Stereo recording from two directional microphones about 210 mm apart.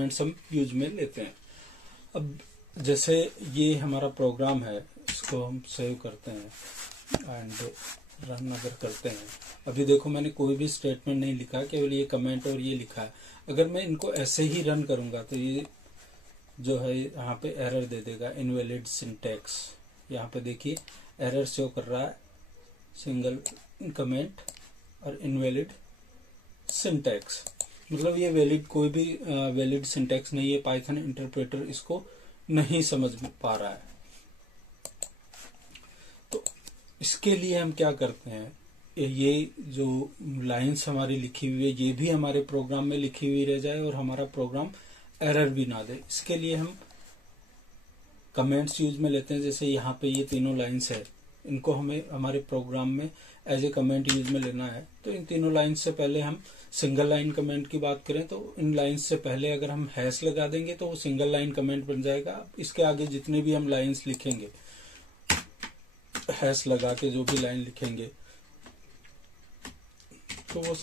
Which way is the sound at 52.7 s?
30° right (ahead or behind).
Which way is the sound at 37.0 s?
30° right (ahead or behind).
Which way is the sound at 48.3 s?
25° right (ahead or behind).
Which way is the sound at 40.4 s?
30° right (ahead or behind).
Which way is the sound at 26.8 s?
25° right (ahead or behind).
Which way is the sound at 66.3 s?
30° right (ahead or behind).